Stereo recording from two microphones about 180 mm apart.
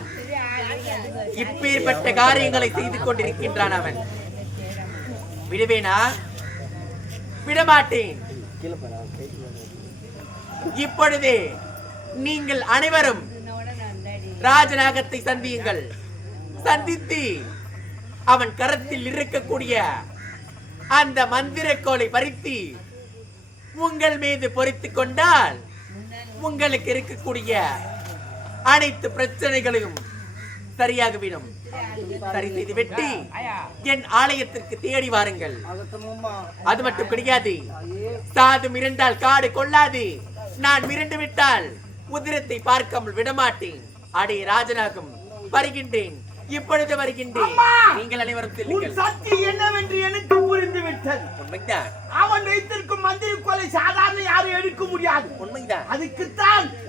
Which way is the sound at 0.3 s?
55° right (ahead or behind).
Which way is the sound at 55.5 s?
Centre (ahead or behind).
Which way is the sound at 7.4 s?
Centre (ahead or behind).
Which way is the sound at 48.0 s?
Centre (ahead or behind).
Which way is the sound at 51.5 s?
5° left (ahead or behind).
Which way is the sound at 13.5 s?
55° right (ahead or behind).